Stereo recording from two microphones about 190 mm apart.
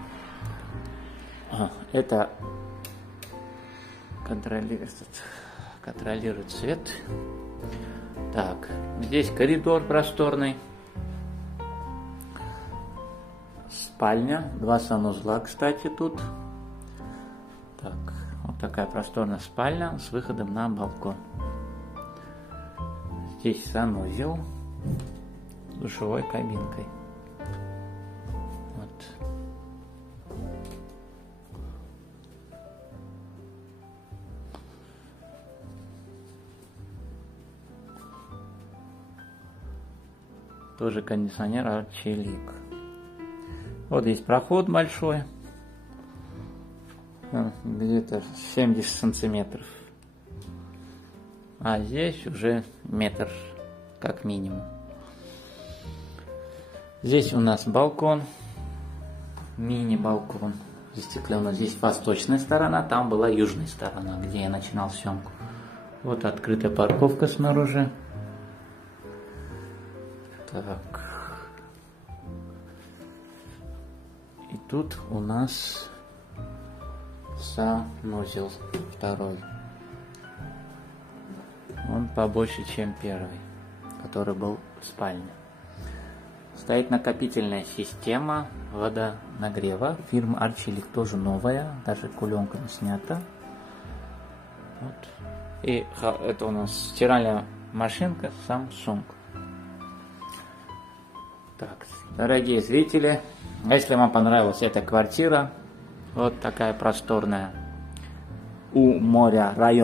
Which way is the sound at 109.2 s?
20° left (ahead or behind).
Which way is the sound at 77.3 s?
20° left (ahead or behind).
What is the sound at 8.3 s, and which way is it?
Speech, centre (ahead or behind).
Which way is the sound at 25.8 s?
10° left (ahead or behind).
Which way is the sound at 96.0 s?
10° right (ahead or behind).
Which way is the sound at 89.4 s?
20° left (ahead or behind).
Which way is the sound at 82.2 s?
Centre (ahead or behind).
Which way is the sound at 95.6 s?
Centre (ahead or behind).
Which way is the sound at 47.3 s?
20° left (ahead or behind).